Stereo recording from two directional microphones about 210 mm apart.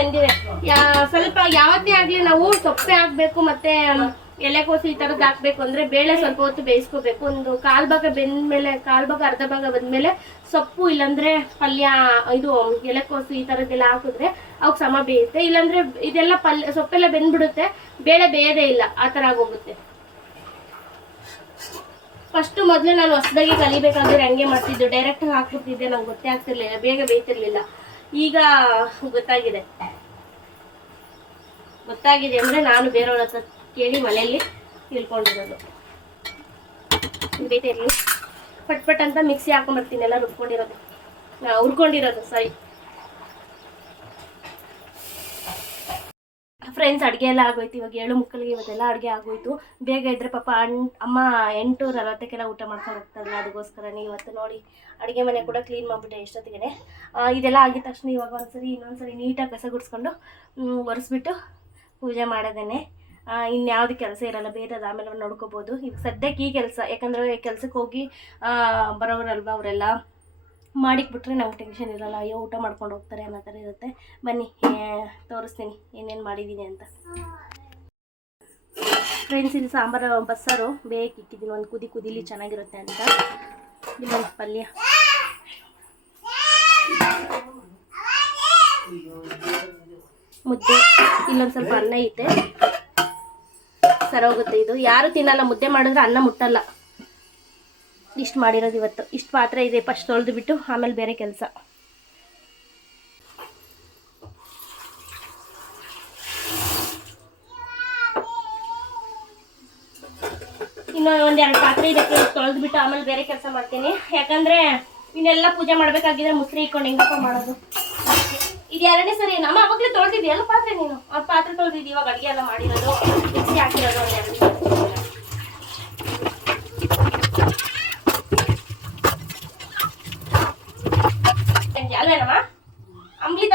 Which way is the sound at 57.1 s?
10° right (ahead or behind).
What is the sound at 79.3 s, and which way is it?
Speech, 15° right (ahead or behind).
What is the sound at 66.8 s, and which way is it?
Speech, 5° right (ahead or behind).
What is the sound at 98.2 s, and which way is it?
A woman's voice, 15° right (ahead or behind).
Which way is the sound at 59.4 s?
10° right (ahead or behind).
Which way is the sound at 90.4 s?
15° right (ahead or behind).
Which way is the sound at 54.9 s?
30° right (ahead or behind).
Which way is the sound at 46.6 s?
10° right (ahead or behind).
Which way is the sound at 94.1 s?
15° right (ahead or behind).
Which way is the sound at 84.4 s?
10° right (ahead or behind).